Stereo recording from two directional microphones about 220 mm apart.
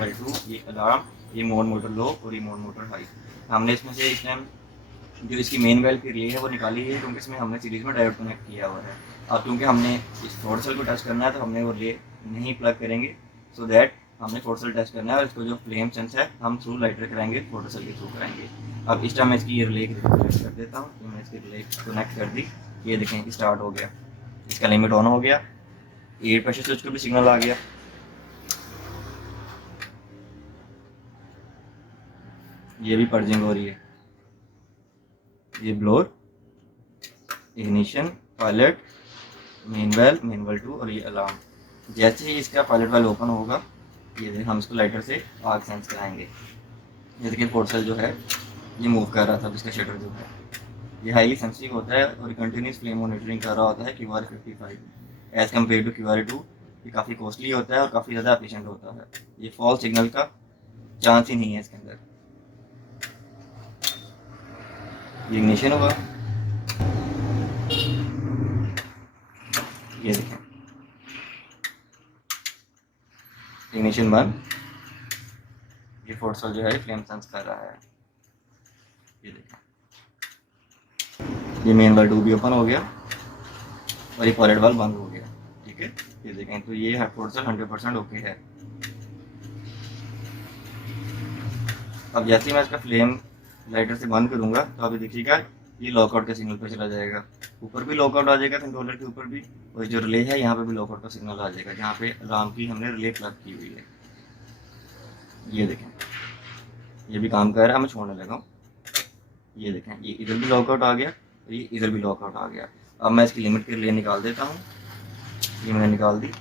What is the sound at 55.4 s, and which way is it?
Speech, 20° left (ahead or behind).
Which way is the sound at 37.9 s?
25° left (ahead or behind).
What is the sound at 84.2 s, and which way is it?
Speech, 20° left (ahead or behind).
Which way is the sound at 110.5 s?
25° left (ahead or behind).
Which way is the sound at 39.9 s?
20° left (ahead or behind).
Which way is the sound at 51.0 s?
20° left (ahead or behind).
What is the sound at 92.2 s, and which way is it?
Speech, 15° left (ahead or behind).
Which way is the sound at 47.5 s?
20° left (ahead or behind).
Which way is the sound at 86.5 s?
20° left (ahead or behind).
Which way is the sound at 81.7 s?
20° left (ahead or behind).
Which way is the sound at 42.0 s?
20° left (ahead or behind).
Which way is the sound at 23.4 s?
15° left (ahead or behind).